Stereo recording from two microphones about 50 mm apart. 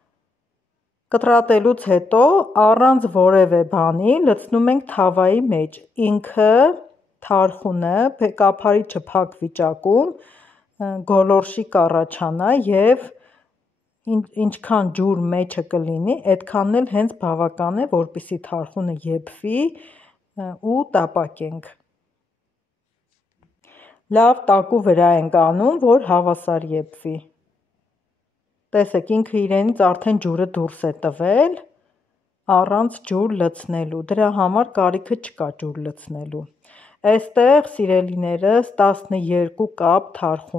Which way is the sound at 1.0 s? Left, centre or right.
Left.